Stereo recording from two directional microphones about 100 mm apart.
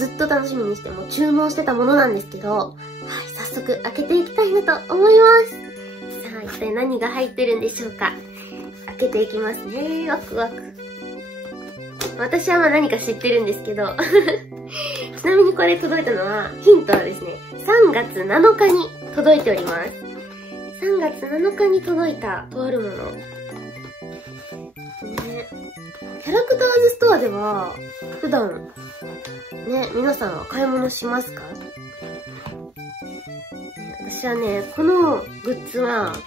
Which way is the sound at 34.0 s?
20° right (ahead or behind).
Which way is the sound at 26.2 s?
25° right (ahead or behind).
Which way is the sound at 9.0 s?
30° right (ahead or behind).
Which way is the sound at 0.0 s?
35° right (ahead or behind).